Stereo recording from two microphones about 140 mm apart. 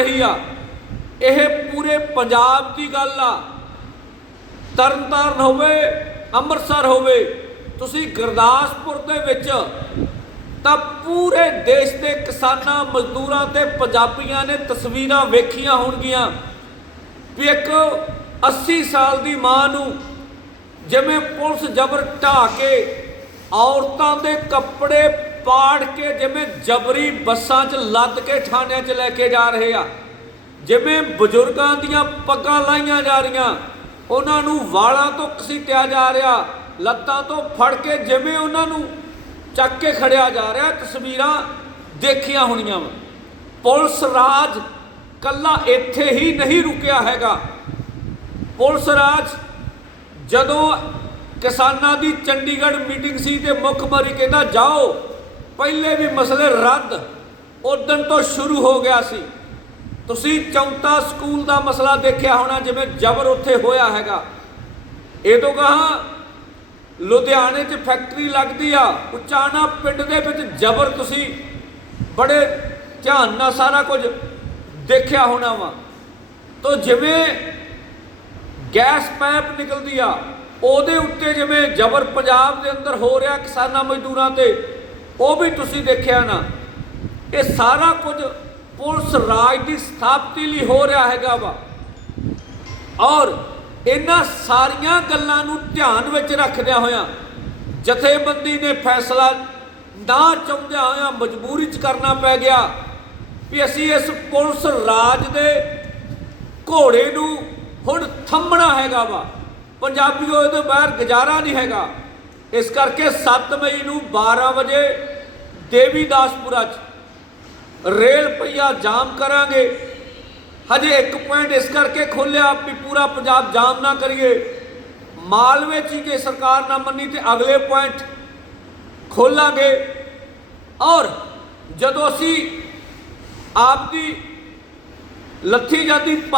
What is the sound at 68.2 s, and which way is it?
A man's voice, 40° right (ahead or behind).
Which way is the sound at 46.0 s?
40° right (ahead or behind).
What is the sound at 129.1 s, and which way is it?
A man's voice, 35° right (ahead or behind).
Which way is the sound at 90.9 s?
40° right (ahead or behind).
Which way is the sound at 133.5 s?
35° right (ahead or behind).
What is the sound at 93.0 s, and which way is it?
A man's voice, 40° right (ahead or behind).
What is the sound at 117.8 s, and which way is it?
A man's voice, 35° right (ahead or behind).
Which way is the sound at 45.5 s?
40° right (ahead or behind).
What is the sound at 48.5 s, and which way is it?
A man's voice, 40° right (ahead or behind).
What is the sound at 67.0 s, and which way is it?
A man's voice, 40° right (ahead or behind).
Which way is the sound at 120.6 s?
35° right (ahead or behind).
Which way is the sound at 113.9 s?
40° right (ahead or behind).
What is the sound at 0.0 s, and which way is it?
A man's voice, 40° right (ahead or behind).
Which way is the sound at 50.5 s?
40° right (ahead or behind).